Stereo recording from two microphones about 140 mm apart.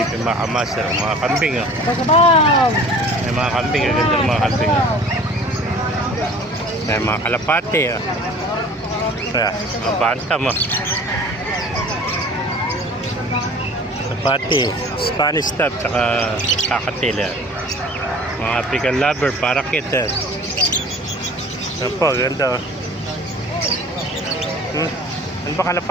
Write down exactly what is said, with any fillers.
Yung mga kamaster, mga kambing oh. May mga kambing, ang ganda ng mga kambing. May mga kalapate oh. Kaya, mga bantam oh. Kalapate, Spanish stuff, saka kakatil eh. Mga African lover, parakit eh. Ano po, ganda oh. Hmm? Ano ba kalapate?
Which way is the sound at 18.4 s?
5° left (ahead or behind).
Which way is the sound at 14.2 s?
35° left (ahead or behind).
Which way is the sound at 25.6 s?
20° left (ahead or behind).